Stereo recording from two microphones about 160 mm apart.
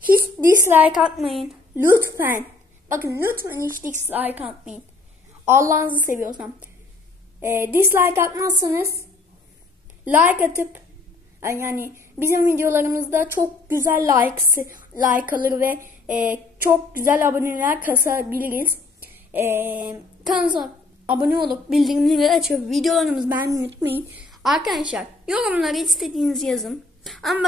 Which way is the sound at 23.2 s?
15° right (ahead or behind).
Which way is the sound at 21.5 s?
Centre (ahead or behind).